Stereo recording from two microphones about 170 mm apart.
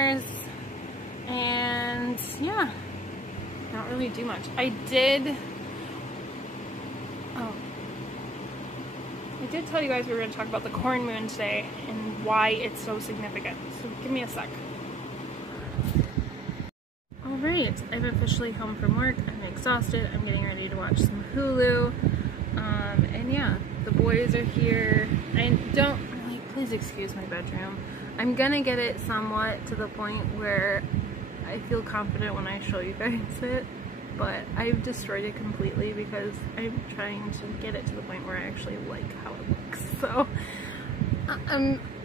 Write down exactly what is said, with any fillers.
And yeah, not really do much. I did, oh, I did tell you guys we were going to talk about the corn moon today and why it's so significant. So give me a sec. Alright, I'm officially home from work. I'm exhausted. I'm getting ready to watch some Hulu. Um, and yeah, the boys are here. I don't, like, please excuse my bedroom. I'm gonna get it somewhat to the point where I feel confident when I show you guys it, but I've destroyed it completely because I'm trying to get it to the point where I actually like how it looks. So, I'm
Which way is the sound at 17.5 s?
25° left (ahead or behind).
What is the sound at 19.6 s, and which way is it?
Speech, 25° left (ahead or behind).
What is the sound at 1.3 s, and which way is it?
Child singing, 25° left (ahead or behind).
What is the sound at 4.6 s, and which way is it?
Speech, centre (ahead or behind).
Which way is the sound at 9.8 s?
5° right (ahead or behind).